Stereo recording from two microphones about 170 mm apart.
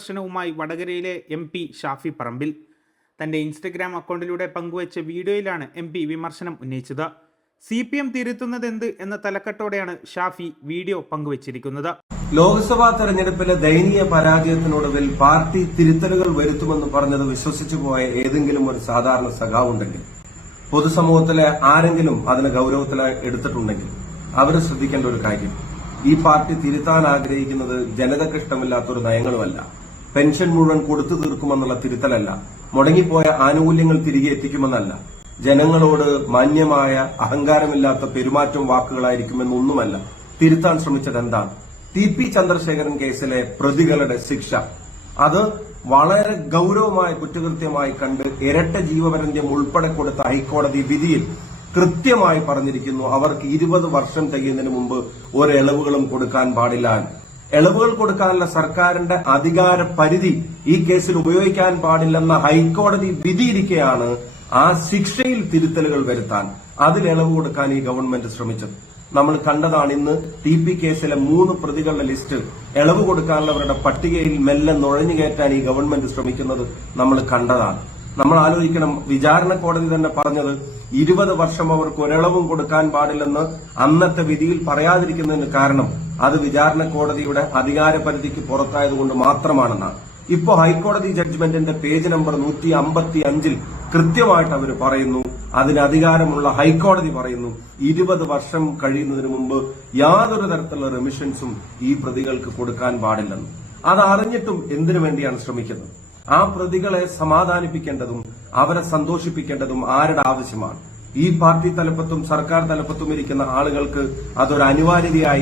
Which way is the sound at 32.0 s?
15° left (ahead or behind).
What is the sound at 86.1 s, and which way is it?
A man's voice, 20° left (ahead or behind).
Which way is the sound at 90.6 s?
15° left (ahead or behind).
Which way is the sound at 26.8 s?
15° left (ahead or behind).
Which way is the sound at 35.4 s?
15° left (ahead or behind).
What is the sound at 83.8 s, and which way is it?
A man's voice, 10° left (ahead or behind).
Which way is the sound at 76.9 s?
15° left (ahead or behind).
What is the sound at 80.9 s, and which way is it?
A man's voice, 10° left (ahead or behind).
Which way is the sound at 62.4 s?
10° left (ahead or behind).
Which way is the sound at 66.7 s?
15° left (ahead or behind).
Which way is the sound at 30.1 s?
15° left (ahead or behind).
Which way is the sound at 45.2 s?
20° left (ahead or behind).